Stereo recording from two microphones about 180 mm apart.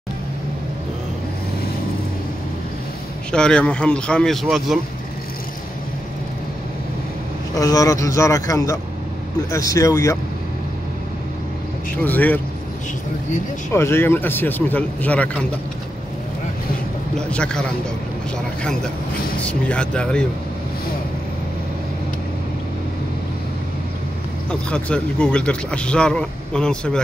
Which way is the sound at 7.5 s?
20° left (ahead or behind).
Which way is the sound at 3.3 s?
5° left (ahead or behind).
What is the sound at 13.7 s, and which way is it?
Speech, 15° left (ahead or behind).